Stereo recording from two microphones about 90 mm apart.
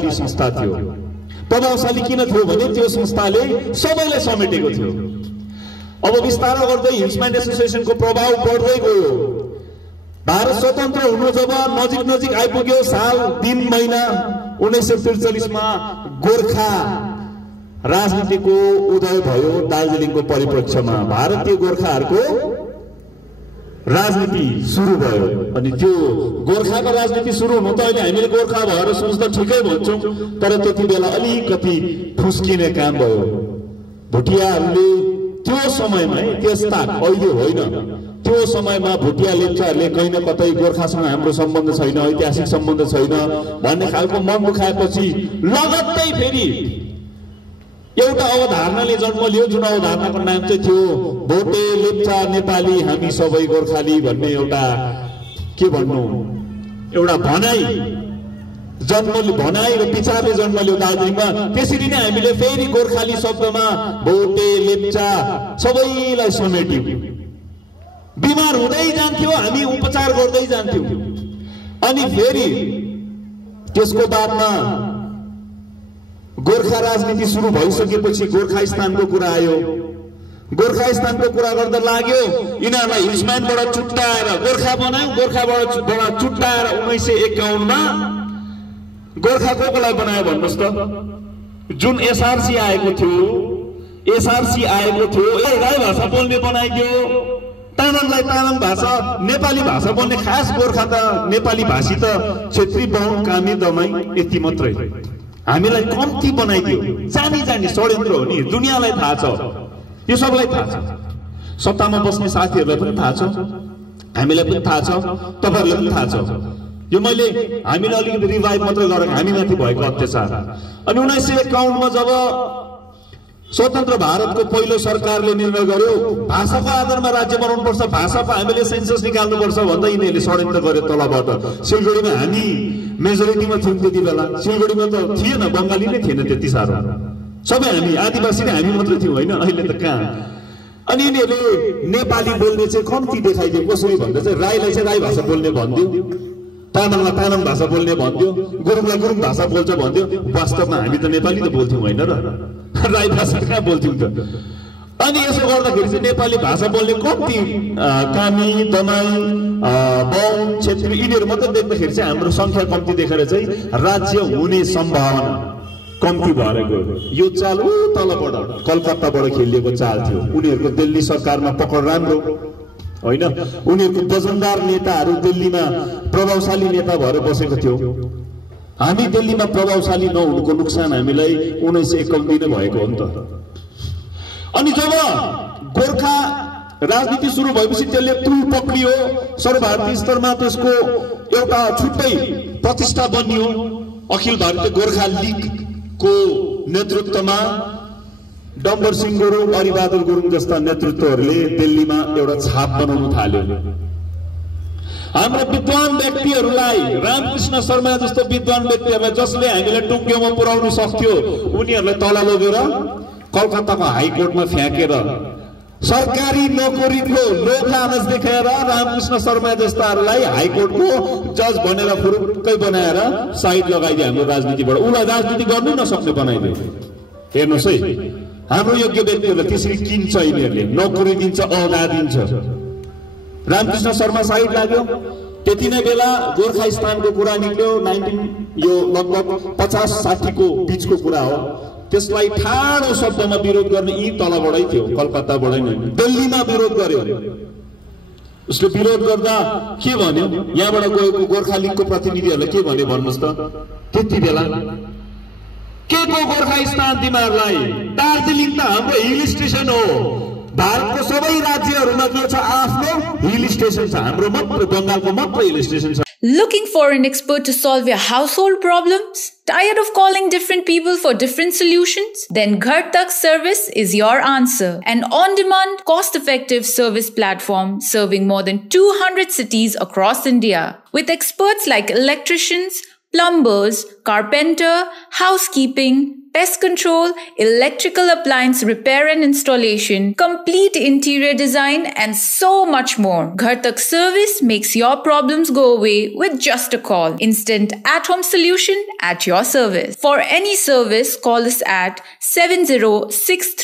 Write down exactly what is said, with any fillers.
संस्था थियो। प्रभावशाली किन थियो भने त्यो संस्थाले सबैलाई समेटेको थियो। अब विस्तार गर्दै हिल्सम्यान एसोसिएसनको प्रभाव बढ्दै गयो। भारत स्वतन्त्र हुन जब नजिक नजिक आइपुग्यो, साल दिन महिना उन्नाइस सय त्रिचालिसमा गोर्खा राजनीतिको उदय भयो दार्जिलिङको परिप्रेक्ष्यमा। भारतीय गोर्खाहरूको राजनीति सुरु भयो। अनि त्यो गोर्खाको राजनीति सुरु हुनु त अहिले हामीले गोर्खा भएर सोच्दा ठिकै भन्छौँ, तर त्यति बेला अलिकति फुस्किने काम भयो। भुटियाहरूले त्यो समयमा त्यस्ता अहिले होइन, त्यो समयमा भुटिया लेप्चाहरूले कहीँ न कतै गोर्खासँग हाम्रो सम्बन्ध छैन, ऐतिहासिक सम्बन्ध छैन भन्ने खालको मन दुखाएपछि लगत्तै फेरि एउटा अवधारणाले जन्म लियो, जुन अवधारणाको नाम चाहिँ थियो भोटे लेप्चा नेपाली हामी सबै गोर्खाली भन्ने एउटा के भन्नु एउटा भनाइ जन्म भनाइ र विचारले जन्म लियो दार्जिलिङमा। त्यसरी नै हामीले फेरि गोर्खाली शब्दमा भोटे लेप्चा सबैलाई समेट्यौँ। बिमार हुँदै जान्थ्यो, हामी उपचार गर्दै जान्थ्यौँ। अनि फेरि त्यसको बादमा गोर्खा राजनीति सुरु भइसकेपछि गोर्खा स्थानको कुरा आयो। गोर्खा स्थानको कुरा गर्दा लाग्यो यिनीहरूलाई हिल्सम्यानबाट छुट्टाएर गोर्खा बनायौँ। गोर्खाबाट छुट्टाएर उन्नाइस सय एकाउन्नमा गोर्खा को कोलाई बनायो भन्नुहोस् त? जुन एसआरसी आएको थियो, एसआरसी आएको थियो राई भाषा बोल्ने बनाइदियो, तामाङलाई तामाङ भाषा नेपाली भाषा बोल्ने, खास गोर्खा त नेपाली भाषी त क्षेत्री बाहुन कामी दमाई यति मात्रै, हामीलाई कम्ती बनाइदियो। जानी जानी षड्यन्त्र हो नि, दुनियाँलाई थाहा छ, यो सबलाई थाहा छ, सत्तामा बस्ने साथीहरूलाई पनि थाहा छ, हामीलाई पनि थाहा छ, तपाईँहरूलाई पनि थाहा छ। यो मैले हामीले अलिकति रिभाइभ मात्रै गरेको हामीमाथि भएको अत्याचार। अनि उन्नाइस सय एकाउन्नमा जब स्वतन्त्र भारतको पहिलो सरकारले निर्णय गर्यो भाषाको आधारमा राज्य बनाउनुपर्छ, भाषाको हामीले सेन्सस निकाल्नुपर्छ भन्दा यिनीहरूले षड्यन्त्र गर्यो तलबाट। सिलगढीमा हामी मेजोरिटीमा थियौँ त्यति बेला, सिलगढीमा त थिएन, बङ्गाली नै थिएन त्यति साह्रो, सबै हामी आदिवासी नै हामी मात्रै थियौँ होइन, अहिले त कहाँ। अनि यिनीहरूले नेपाली बोल्ने चाहिँ कम्ती देखाइदियो। कसरी भन्दा चाहिँ राईलाई चाहिँ राई भाषा बोल्ने भनिदियो, तामाङलाई तामाङ भाषा बोल्ने भनिदियो, गुरुङलाई गुरुङ भाषा बोल्छ भनिदियो। वास्तवमा हामी त नेपाली त बोल्थ्यौँ होइन र, राई भाषा कहाँ बोल्थ्यौँ त। अनि यसो गर्दाखेरि चाहिँ नेपाली भाषा बोल्ने कति कामी दमाई बाहुन क्षेत्री यिनीहरू मात्रै देख्दाखेरि चाहिँ हाम्रो संख्या कम्ती देखेर चाहिँ राज्य हुने सम्भावना कम्ती भएर गयो। यो चाल उ तलबाट कलकत्ताबाट खेलिएको चाल थियो। उनीहरूको दिल्ली सरकारमा पकड राम्रो होइन, उनीहरूको वजनदार नेताहरू दिल्लीमा प्रभावशाली नेता भएर बसेको थियो। हामी दिल्लीमा प्रभावशाली नहुनुको नोक्सान हामीलाई उन्नाइस सय एकाउन्न नै भएको हो नि त। अनि जब गोर्खा राजनीति सुरु भएपछि त्यसले तुल पक्रियो, सर्वभारतीय स्तरमा त्यसको एउटा छुट्टै प्रतिष्ठा बन्यो। अखिल भारतीय गोर्खा लीगको नेतृत्वमा डम्बर सिंह गुरुङ, हरिबहादुर गुरुङ जस्ता नेतृत्वहरूले दिल्लीमा एउटा छाप बनाउन थाल्यो। हाम्रा विद्वान व्यक्तिहरूलाई, रामकृष्ण शर्मा जस्तो विद्वान व्यक्तिहरूलाई जसले हामीलाई टोकियोमा पुर्याउन सक्थ्यो उनीहरूलाई तल लगेर कलकत्ताको हाइकोर्टमा फ्याँकेर सरकारी नोकरीको लोभ लालच देखाएर रामकृष्ण शर्मा जस्ताहरूलाई हाइकोर्टको जज भनेर फुरुक्कै बनाएर साइड लगाइदियो हाम्रो राजनीतिबाट। उलाई राजनीति गर्नै नसक्ने बनाइदियो। हेर्नुहोस् है, हाम्रो योग्य व्यक्तिहरूलाई त्यसरी किन्छ, यिनीहरूले नोकरी दिन्छ, अहदा दिन्छ। रामकृष्ण शर्मा साइड लाग्यो। त्यति नै बेला गोर्खा स्थानको कुरा निक्ल्यो। नाइन्टिन यो लगभग पचास साठीको बिचको कुरा हो। त्यसलाई ठाडो शब्दमा विरोध गर्ने यी तलबाटै थियो, कलकत्ताबाटै नै। दिल्लीमा विरोध गर्यो। उसले विरोध गर्दा के भन्यो, यहाँबाट गएको गोर्खा लीगको प्रतिनिधिहरूले के भन्यो भन्नुहोस् त। त्यति बेला के को गोर्खा स्थान तिमीहरूलाई? दार्जिलिङ त हाम्रो हिल स्टेसन हो। भारतको सबै राज्यहरूमा के छ? आफ्नो हिल स्टेसन छ। हाम्रो मात्र बंगालको मात्र हिल स्टेसन छ। Looking for an expert to solve your household problems? Tired of calling different people for different solutions? Then Ghar Tak Service is your answer. An on-demand, cost-effective service platform serving more than two hundred cities across India. With experts like electricians, plumbers, carpenter, housekeeping, pest control, electrical appliance repair and installation, complete interior design, and so much more. Ghar Tak Service makes your problems go away with just a call. Instant at-home solution at your service. For any service, call us at seven zero six three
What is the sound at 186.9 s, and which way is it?
A man's voice, 50° left (ahead or behind).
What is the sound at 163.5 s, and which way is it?
A man's voice, 45° left (ahead or behind).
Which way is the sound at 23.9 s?
40° left (ahead or behind).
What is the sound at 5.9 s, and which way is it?
A man's voice, 45° left (ahead or behind).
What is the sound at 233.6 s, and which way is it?
Music, 50° left (ahead or behind).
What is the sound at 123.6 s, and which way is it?
A man's voice, 50° left (ahead or behind).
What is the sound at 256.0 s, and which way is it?
A man's voice, 55° left (ahead or behind).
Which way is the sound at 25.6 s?
55° left (ahead or behind).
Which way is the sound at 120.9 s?
60° left (ahead or behind).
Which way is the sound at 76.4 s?
45° left (ahead or behind).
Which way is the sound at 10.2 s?
45° left (ahead or behind).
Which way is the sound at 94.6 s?
90° left.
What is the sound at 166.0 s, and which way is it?
A man's voice, 30° left (ahead or behind).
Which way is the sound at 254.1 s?
50° left (ahead or behind).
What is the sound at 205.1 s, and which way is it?
A man's voice, 60° left (ahead or behind).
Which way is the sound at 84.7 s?
85° left.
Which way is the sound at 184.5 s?
55° left (ahead or behind).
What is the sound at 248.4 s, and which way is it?
A man's voice, 65° left (ahead or behind).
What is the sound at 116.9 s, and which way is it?
A man's voice, 55° left (ahead or behind).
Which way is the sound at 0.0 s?
45° left (ahead or behind).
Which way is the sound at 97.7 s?
50° left (ahead or behind).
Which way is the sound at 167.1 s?
40° left (ahead or behind).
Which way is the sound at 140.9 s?
45° left (ahead or behind).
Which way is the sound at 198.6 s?
45° left (ahead or behind).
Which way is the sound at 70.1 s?
45° left (ahead or behind).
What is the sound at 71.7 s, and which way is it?
A man's voice, 45° left (ahead or behind).